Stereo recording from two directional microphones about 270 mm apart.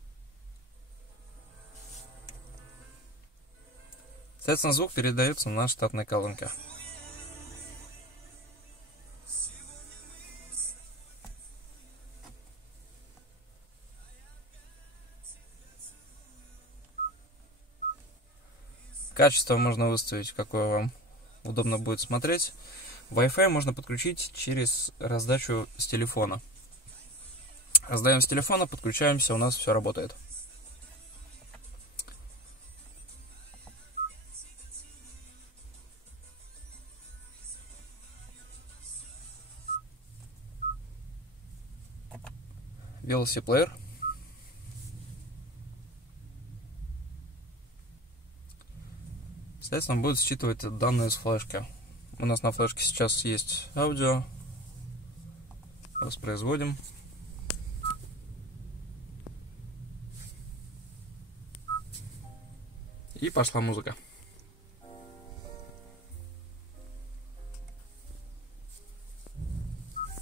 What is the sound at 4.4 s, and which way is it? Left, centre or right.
Speech, left.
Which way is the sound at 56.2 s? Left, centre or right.
Left.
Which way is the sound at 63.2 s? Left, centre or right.
Left.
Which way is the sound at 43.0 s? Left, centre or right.
Left.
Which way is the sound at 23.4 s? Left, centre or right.
Left.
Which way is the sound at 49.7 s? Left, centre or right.
Left.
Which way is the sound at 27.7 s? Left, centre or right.
Left.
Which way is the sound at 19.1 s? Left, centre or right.
Left.